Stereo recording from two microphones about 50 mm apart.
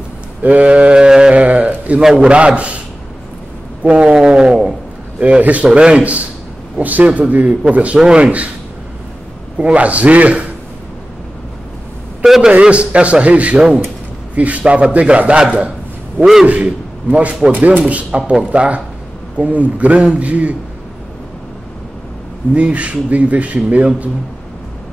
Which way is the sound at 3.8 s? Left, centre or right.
Right.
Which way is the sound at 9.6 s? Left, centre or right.
Right.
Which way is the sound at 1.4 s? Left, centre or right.
Right.